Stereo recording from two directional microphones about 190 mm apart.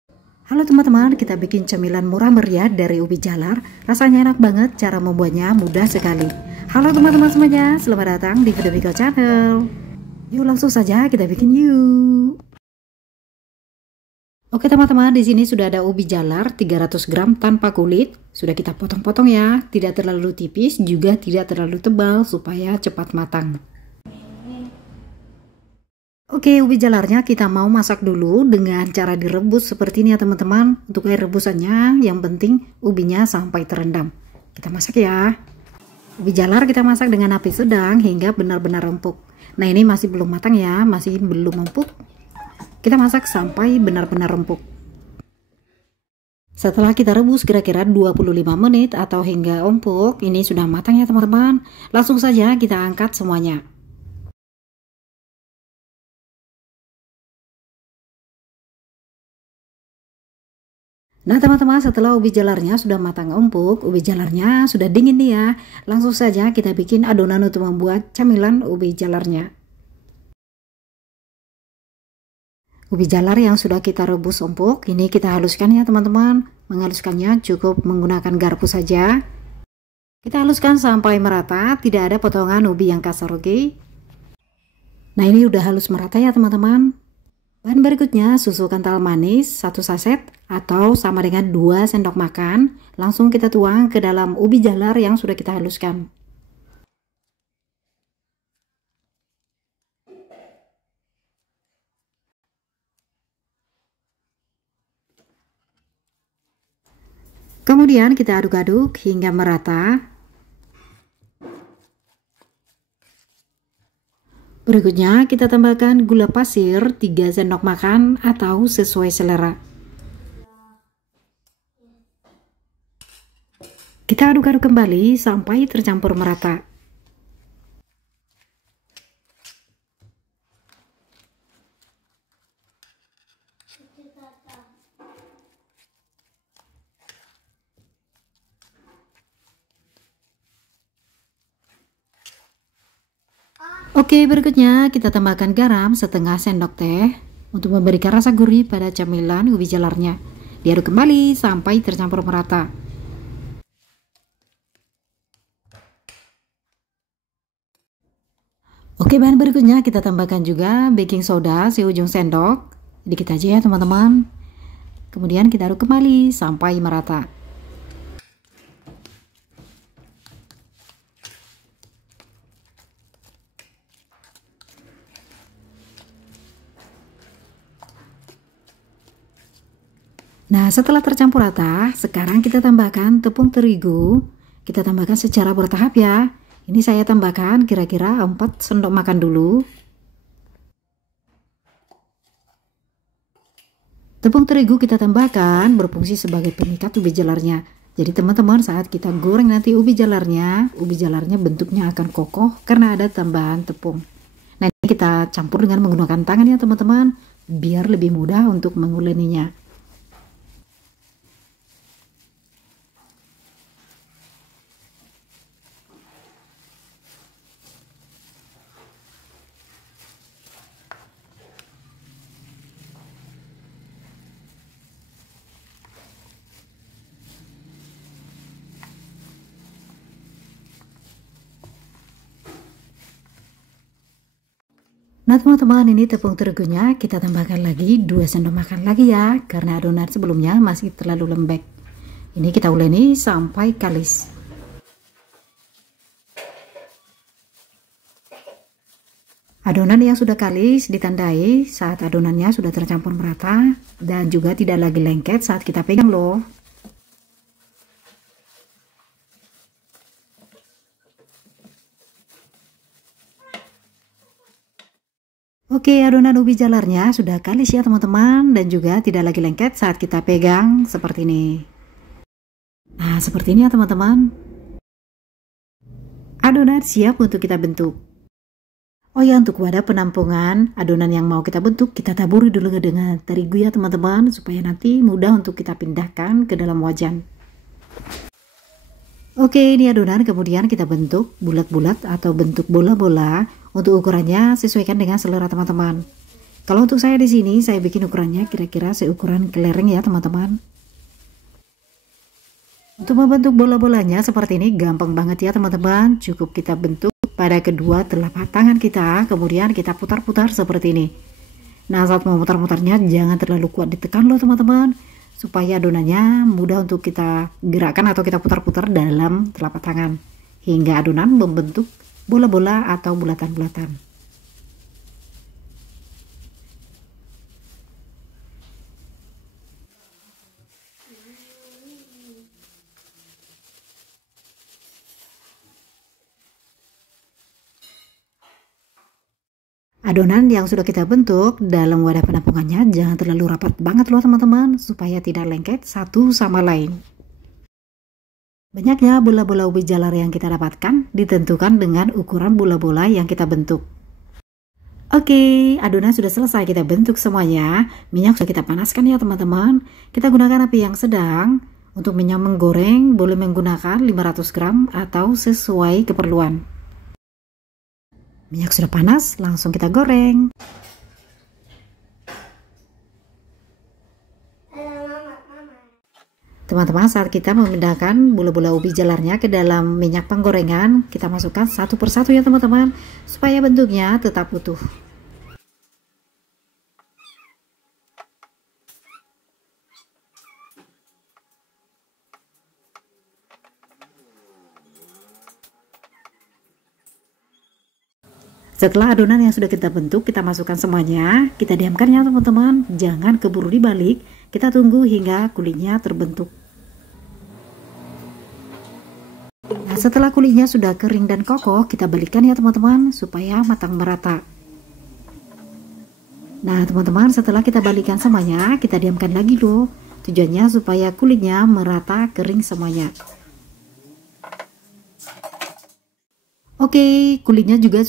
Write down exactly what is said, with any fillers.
Halo teman-teman, kita bikin cemilan murah meriah dari ubi jalar. Rasanya enak banget, cara membuatnya mudah sekali. Halo teman-teman semuanya, selamat datang di Video Miko Channel. Yuk langsung saja kita bikin yuk. Oke teman-teman, di sini sudah ada ubi jalar tiga ratus gram tanpa kulit. Sudah kita potong-potong ya, tidak terlalu tipis juga tidak terlalu tebal supaya cepat matang. Oke, ubi jalarnya kita mau masak dulu dengan cara direbus seperti ini ya teman-teman. Untuk air rebusannya yang penting ubinya sampai terendam. Kita masak ya. Ubi jalar kita masak dengan api sedang hingga benar-benar empuk. Nah ini masih belum matang ya, masih belum empuk. Kita masak sampai benar-benar empuk. Setelah kita rebus kira-kira dua puluh lima menit atau hingga empuk, ini sudah matang ya teman-teman. Langsung saja kita angkat semuanya. Nah teman-teman, setelah ubi jalarnya sudah matang empuk, ubi jalarnya sudah dingin nih ya. Langsung saja kita bikin adonan untuk membuat camilan ubi jalarnya. Ubi jalar yang sudah kita rebus empuk, ini kita haluskan ya teman-teman. Menghaluskannya cukup menggunakan garpu saja. Kita haluskan sampai merata, tidak ada potongan ubi yang kasar, oke? Nah ini udah halus merata ya teman-teman. Bahan berikutnya susu kental manis satu saset atau sama dengan dua sendok makan. Langsung kita tuang ke dalam ubi jalar yang sudah kita haluskan. Kemudian kita aduk-aduk hingga merata. Berikutnya kita tambahkan gula pasir tiga sendok makan atau sesuai selera. Kita aduk-aduk kembali sampai tercampur merata. Oke, berikutnya kita tambahkan garam setengah sendok teh untuk memberikan rasa gurih pada camilan ubi jalarnya. Diaduk kembali sampai tercampur merata. Oke, bahan berikutnya kita tambahkan juga baking soda seujung sendok. Dikit aja ya teman-teman. Kemudian kita aduk kembali sampai merata. Nah setelah tercampur rata, sekarang kita tambahkan tepung terigu. Kita tambahkan secara bertahap ya. Ini saya tambahkan kira-kira empat sendok makan dulu. Tepung terigu kita tambahkan berfungsi sebagai pengikat ubi jalarnya. Jadi teman-teman, saat kita goreng nanti ubi jalarnya, ubi jalarnya bentuknya akan kokoh karena ada tambahan tepung. Nah ini kita campur dengan menggunakan tangan ya teman-teman, biar lebih mudah untuk menguleninya. Nah teman-teman, ini tepung terigunya kita tambahkan lagi dua sendok makan lagi ya, karena adonan sebelumnya masih terlalu lembek. Ini kita uleni sampai kalis. Adonan yang sudah kalis ditandai saat adonannya sudah tercampur merata dan juga tidak lagi lengket saat kita pegang loh. Oke, adonan ubi jalarnya sudah kalis ya teman-teman, dan juga tidak lagi lengket saat kita pegang seperti ini. Nah, seperti ini ya teman-teman. Adonan siap untuk kita bentuk. Oh ya, untuk wadah penampungan adonan yang mau kita bentuk, kita taburi dulu dengan terigu ya teman-teman, supaya nanti mudah untuk kita pindahkan ke dalam wajan. Oke, ini adonan kemudian kita bentuk bulat-bulat atau bentuk bola-bola. Untuk ukurannya sesuaikan dengan selera teman-teman. Kalau untuk saya di sini saya bikin ukurannya kira-kira seukuran kelereng ya teman-teman. Untuk membentuk bola-bolanya seperti ini gampang banget ya teman-teman. Cukup kita bentuk pada kedua telapak tangan kita, kemudian kita putar-putar seperti ini. Nah, saat mau mutar-mutarnya jangan terlalu kuat ditekan loh teman-teman, supaya adonannya mudah untuk kita gerakkan atau kita putar-putar dalam telapak tangan hingga adonan membentuk bola-bola atau bulatan-bulatan. Adonan yang sudah kita bentuk dalam wadah penampungannya jangan terlalu rapat banget loh teman-teman, supaya tidak lengket satu sama lain. Banyaknya bola-bola ubi jalar yang kita dapatkan ditentukan dengan ukuran bola-bola yang kita bentuk. Oke, adonan sudah selesai kita bentuk semuanya. Minyak sudah kita panaskan ya teman-teman. Kita gunakan api yang sedang. Untuk minyak menggoreng boleh menggunakan lima ratus gram atau sesuai keperluan. Minyak sudah panas, langsung kita goreng. Teman-teman, saat kita memindahkan bola-bola ubi jalarnya ke dalam minyak penggorengan, kita masukkan satu persatu ya teman-teman, supaya bentuknya tetap utuh. Setelah adonan yang sudah kita bentuk, kita masukkan semuanya, kita diamkan ya teman-teman, jangan keburu dibalik, kita tunggu hingga kulitnya terbentuk. Nah, setelah kulitnya sudah kering dan kokoh, kita balikkan ya teman-teman, supaya matang merata. Nah teman-teman, setelah kita balikkan semuanya, kita diamkan lagi loh, tujuannya supaya kulitnya merata kering semuanya. Oke, kulitnya juga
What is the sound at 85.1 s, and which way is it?
A woman's voice, 45° right (ahead or behind).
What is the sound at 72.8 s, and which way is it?
A woman's voice, 45° right (ahead or behind).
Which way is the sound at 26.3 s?
45° right (ahead or behind).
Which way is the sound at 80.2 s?
40° right (ahead or behind).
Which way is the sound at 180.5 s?
45° right (ahead or behind).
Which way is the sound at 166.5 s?
50° right (ahead or behind).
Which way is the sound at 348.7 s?
40° right (ahead or behind).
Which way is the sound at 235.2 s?
45° right (ahead or behind).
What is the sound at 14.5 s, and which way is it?
Speech, 45° right (ahead or behind).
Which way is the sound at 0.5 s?
45° right (ahead or behind).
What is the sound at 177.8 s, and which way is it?
Chopping, 15° left (ahead or behind).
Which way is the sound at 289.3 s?
40° right (ahead or behind).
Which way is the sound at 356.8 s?
35° right (ahead or behind).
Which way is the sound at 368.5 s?
40° right (ahead or behind).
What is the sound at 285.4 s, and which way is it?
Speech, 30° right (ahead or behind).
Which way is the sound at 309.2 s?
45° right (ahead or behind).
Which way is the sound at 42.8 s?
45° right (ahead or behind).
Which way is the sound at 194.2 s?
40° right (ahead or behind).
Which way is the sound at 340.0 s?
40° right (ahead or behind).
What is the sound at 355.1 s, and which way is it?
Speech, 30° right (ahead or behind).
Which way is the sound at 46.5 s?
45° right (ahead or behind).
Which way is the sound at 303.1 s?
45° right (ahead or behind).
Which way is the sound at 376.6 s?
40° right (ahead or behind).